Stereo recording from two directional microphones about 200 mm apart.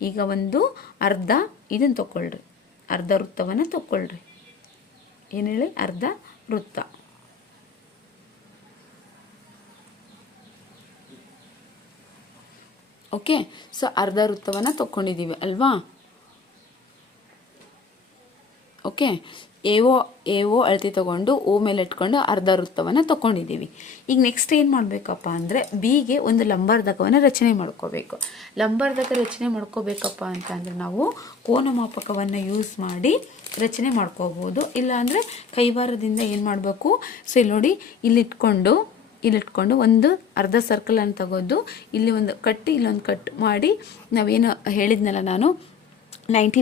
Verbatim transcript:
ಈಗ ಒಂದು ಅರ್ಧ ಇದನ್ನು ತಗೊಳ್ರಿ, ಅರ್ಧ ವೃತ್ತವನ್ನು ತಗೊಳ್ರಿ. ಏನು ಹೇಳಿ? ಅರ್ಧ ವೃತ್ತ. ಓಕೆ, ಸೊ ಅರ್ಧ ವೃತ್ತವನ್ನು ತಗೊಂಡಿದ್ದೀವಿ ಅಲ್ವಾ? ಓಕೆ, ಎವೋ ಎವೋ ಅಳತೆ ತಗೊಂಡು ಓ ಮೇಲೆ ಇಟ್ಕೊಂಡು ಅರ್ಧ ವೃತ್ತವನ್ನು ತಗೊಂಡಿದ್ದೀವಿ. ಈಗ ನೆಕ್ಸ್ಟ್ ಏನು ಮಾಡಬೇಕಪ್ಪ ಅಂದರೆ ಬಿಗೆ ಒಂದು ಲಂಬಾರ್ಧಕವನ್ನು ರಚನೆ ಮಾಡ್ಕೋಬೇಕು. ಲಂಬಾರ್ಧಕ ರಚನೆ ಮಾಡ್ಕೋಬೇಕಪ್ಪ ಅಂತಂದರೆ ನಾವು ಕೋನಮಾಪಕವನ್ನು ಯೂಸ್ ಮಾಡಿ ರಚನೆ ಮಾಡ್ಕೋಬೋದು. ಇಲ್ಲಾಂದರೆ ಕೈವಾರದಿಂದ ಏನು ಮಾಡಬೇಕು? ಸೊ ಇಲ್ಲಿ ನೋಡಿ, ಇಲ್ಲಿಟ್ಕೊಂಡು ಇಲ್ಲಿಟ್ಕೊಂಡು ಒಂದು ಅರ್ಧ ಸರ್ಕಲನ್ನು ತಗೋದು, ಇಲ್ಲಿ ಒಂದು ಕಟ್ಟು ಇಲ್ಲೊಂದು ಕಟ್ ಮಾಡಿ ನಾವೇನು ಹೇಳಿದ್ನಲ್ಲ ನಾನು ನೈಂಟಿ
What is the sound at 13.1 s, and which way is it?
A woman's voice, 30° left (ahead or behind).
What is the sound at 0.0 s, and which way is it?
A woman's voice, 50° left (ahead or behind).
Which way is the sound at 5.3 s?
45° left (ahead or behind).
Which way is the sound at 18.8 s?
25° left (ahead or behind).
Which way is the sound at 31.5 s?
30° left (ahead or behind).